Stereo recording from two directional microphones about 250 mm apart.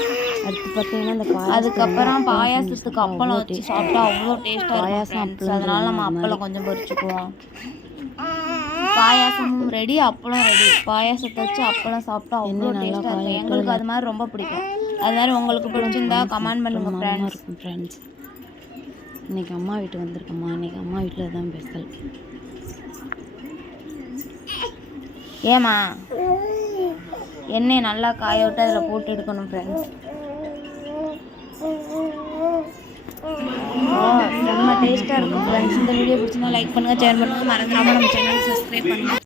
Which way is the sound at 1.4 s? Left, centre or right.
Centre.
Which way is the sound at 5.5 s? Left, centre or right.
Centre.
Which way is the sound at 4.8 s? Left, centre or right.
Centre.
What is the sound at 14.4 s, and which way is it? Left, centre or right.
A child's voice, left.